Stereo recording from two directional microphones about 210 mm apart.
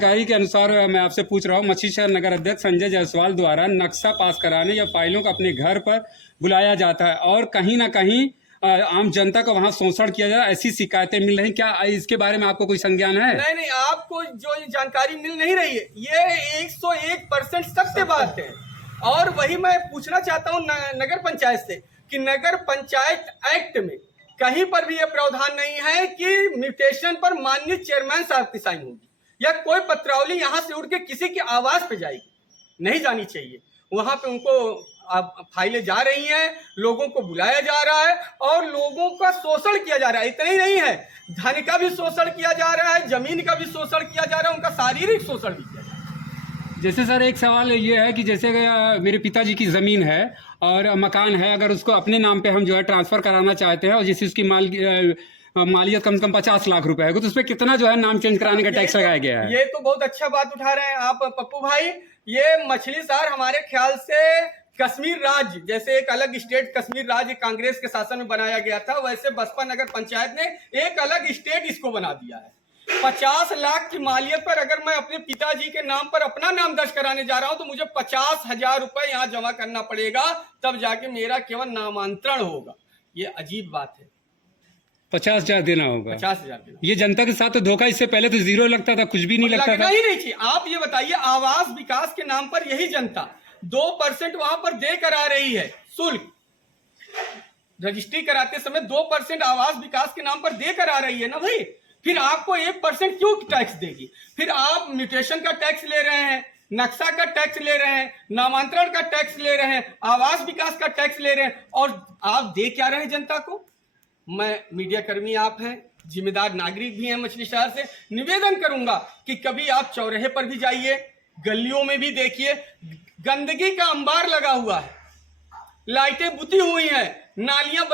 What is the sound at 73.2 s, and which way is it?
A man's voice, 5° left (ahead or behind).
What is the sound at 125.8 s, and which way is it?
A man's voice, centre (ahead or behind).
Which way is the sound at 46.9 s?
60° left (ahead or behind).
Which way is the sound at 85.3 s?
60° left (ahead or behind).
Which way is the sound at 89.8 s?
5° left (ahead or behind).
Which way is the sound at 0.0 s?
60° left (ahead or behind).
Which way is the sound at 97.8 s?
10° left (ahead or behind).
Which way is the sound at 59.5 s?
10° left (ahead or behind).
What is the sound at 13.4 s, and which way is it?
Speech, centre (ahead or behind).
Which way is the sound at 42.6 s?
5° left (ahead or behind).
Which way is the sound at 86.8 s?
55° left (ahead or behind).